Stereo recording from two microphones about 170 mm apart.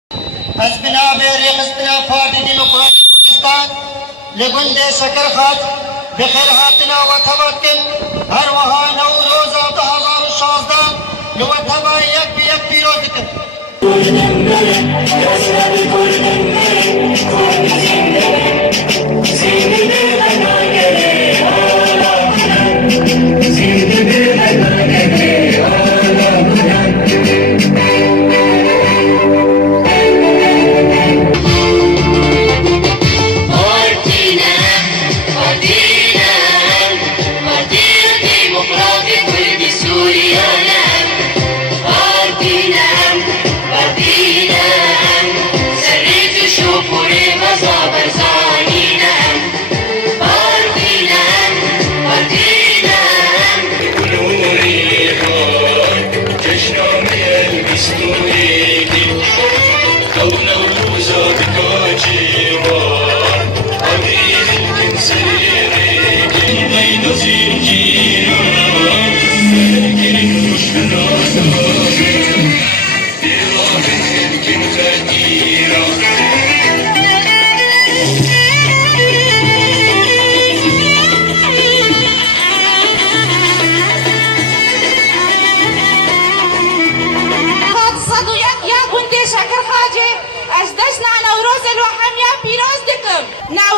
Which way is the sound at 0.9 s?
10° right (ahead or behind).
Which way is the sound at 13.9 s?
30° left (ahead or behind).